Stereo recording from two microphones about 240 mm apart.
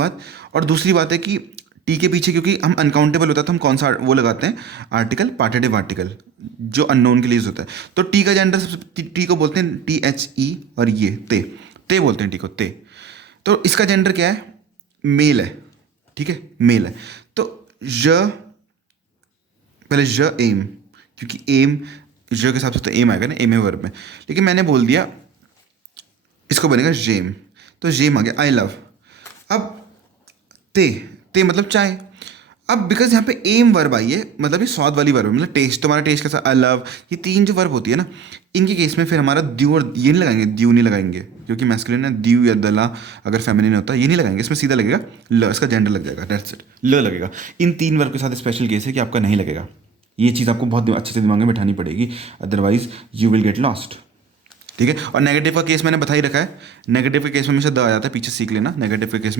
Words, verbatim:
बात। और दूसरी बात है कि टी के पीछे क्योंकि हम अनकाउंटेबल होता है तो हम कौन सा वो लगाते हैं आर्टिकल, पार्टिटिव आर्टिकल, जो अननोन के लिए यूज होता है। तो टी का जेंडर सबसे, टी को बोलते हैं टी एच ई, और ये ते ते बोलते हैं टी को, ते। तो इसका जेंडर क्या है, मेल है, ठीक है, मेल है। तो ज पहले ज एम, क्योंकि एम ज के हिसाब से तो एम आएगा ना, एम है वर्ब में, लेकिन मैंने बोल दिया इसको बनेगा जेम, तो जेम आ गया, आई लव। अब ते ते मतलब चाय। अब बिकॉज यहाँ पे एम वर्ब आई है, मतलब ये स्वाद वाली वर्ब है, मतलब टेस्ट, तुम्हारा टेस्ट कैसा, आई लव, ये तीन जो वर्ब होती है ना, इनके केस में फिर हमारा द्यू और ये नहीं लगाएंगे, द्यू नहीं लगाएंगे, क्योंकि मैस्कुलिन है, द्यू या दला अगर फेमिनिन होता है ये नहीं लगाएंगे, इसमें सीधा लगेगा ल, इसका जेंडर लग जाएगा, दैट्स इट, ल लगेगा। इन तीन वर्ब के साथ स्पेशल केस है कि आपका नहीं लगेगा, ये चीज़ आपको बहुत अच्छे से दिमाग में बैठानी पड़ेगी, otherwise you will get lost, ठीक है। और नेगेटिव का केस मैंने बता ही रखा है, नेगेटिव के केस में हमेशा द आ जाता है, पीछे सीख लेना, नेगेटिव के केस में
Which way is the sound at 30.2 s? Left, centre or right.
Right.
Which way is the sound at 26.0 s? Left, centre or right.
Right.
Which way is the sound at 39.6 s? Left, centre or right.
Right.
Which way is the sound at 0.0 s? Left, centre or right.
Right.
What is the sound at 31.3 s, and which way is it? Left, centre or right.
A woman's voice, right.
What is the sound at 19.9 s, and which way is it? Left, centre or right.
A woman's voice, right.